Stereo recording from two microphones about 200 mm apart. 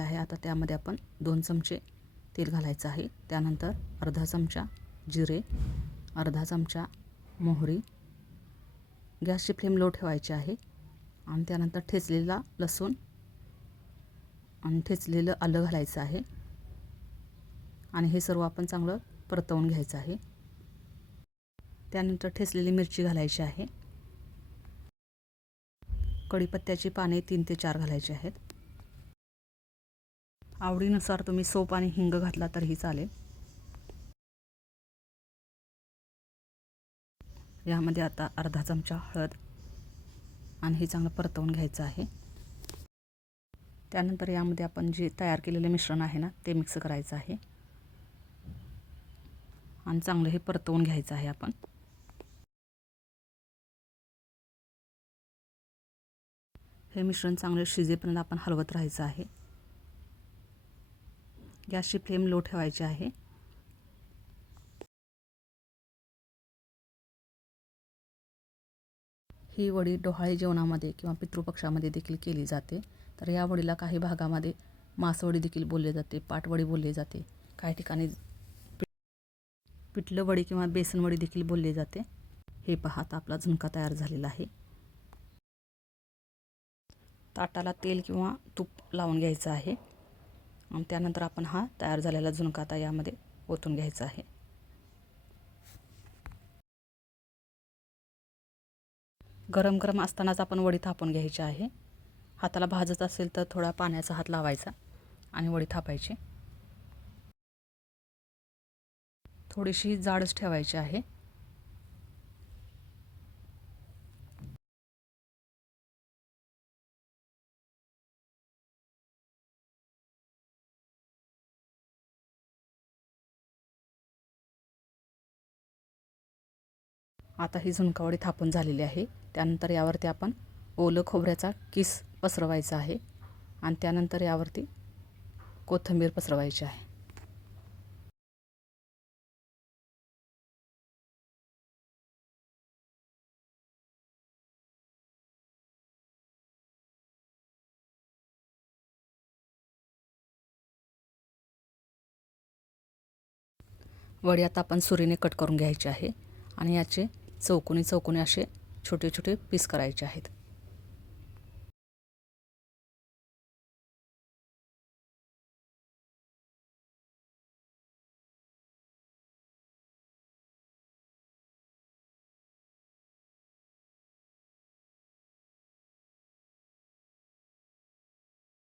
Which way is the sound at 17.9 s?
15° left (ahead or behind).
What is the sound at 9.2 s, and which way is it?
A woman's voice, 15° left (ahead or behind).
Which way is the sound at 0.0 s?
15° left (ahead or behind).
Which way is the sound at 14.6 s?
10° left (ahead or behind).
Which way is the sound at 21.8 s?
10° left (ahead or behind).